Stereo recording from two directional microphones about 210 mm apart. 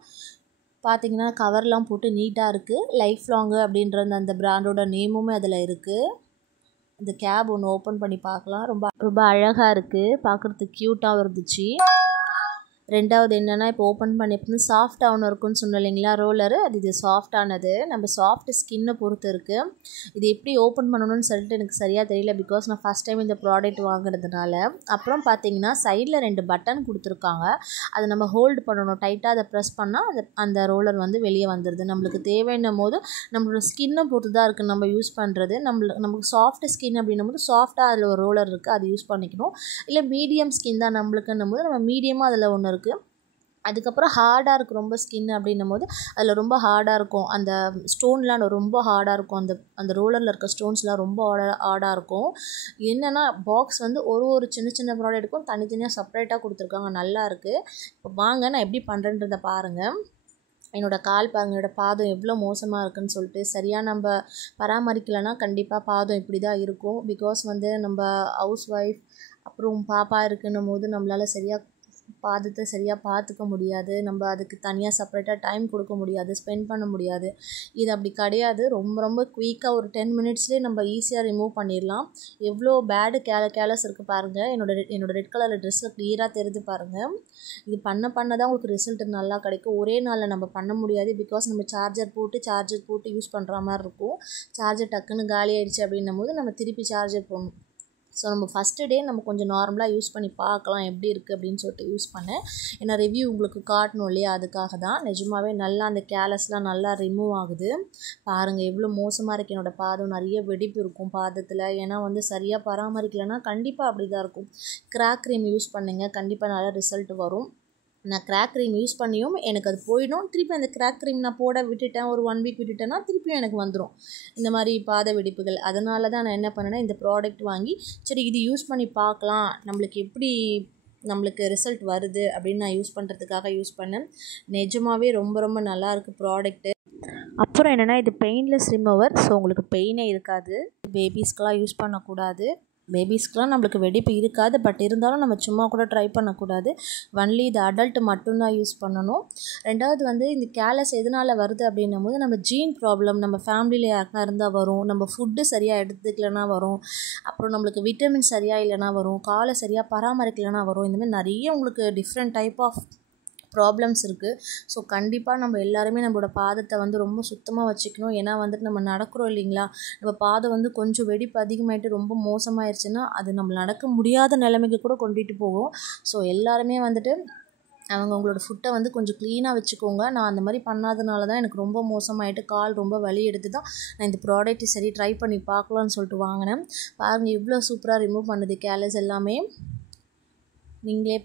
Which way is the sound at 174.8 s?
30° right (ahead or behind).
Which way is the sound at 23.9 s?
35° right (ahead or behind).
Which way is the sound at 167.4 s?
30° right (ahead or behind).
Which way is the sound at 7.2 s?
30° right (ahead or behind).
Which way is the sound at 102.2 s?
30° right (ahead or behind).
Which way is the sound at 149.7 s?
30° right (ahead or behind).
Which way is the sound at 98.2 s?
20° right (ahead or behind).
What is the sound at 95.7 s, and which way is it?
Speech, 25° right (ahead or behind).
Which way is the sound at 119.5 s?
25° right (ahead or behind).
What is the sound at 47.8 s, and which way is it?
Speech, 30° right (ahead or behind).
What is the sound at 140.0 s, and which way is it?
A woman's voice, 50° right (ahead or behind).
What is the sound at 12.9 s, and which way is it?
Speech, 35° right (ahead or behind).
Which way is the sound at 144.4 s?
40° right (ahead or behind).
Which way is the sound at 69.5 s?
25° right (ahead or behind).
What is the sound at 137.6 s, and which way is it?
A woman's voice, 50° right (ahead or behind).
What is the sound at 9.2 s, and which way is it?
Speech, 40° right (ahead or behind).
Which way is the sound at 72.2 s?
25° right (ahead or behind).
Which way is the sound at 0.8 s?
30° right (ahead or behind).